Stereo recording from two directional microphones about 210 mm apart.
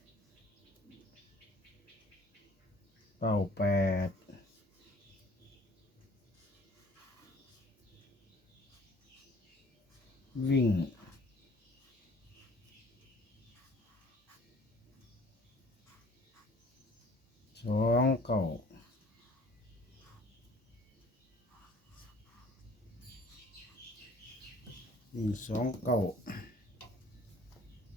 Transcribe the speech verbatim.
เก้าแปดวิ่งสองเก้าวิ่งสองเก้า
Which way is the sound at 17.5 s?
50° left (ahead or behind).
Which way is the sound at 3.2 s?
50° left (ahead or behind).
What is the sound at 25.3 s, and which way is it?
Speech, 35° left (ahead or behind).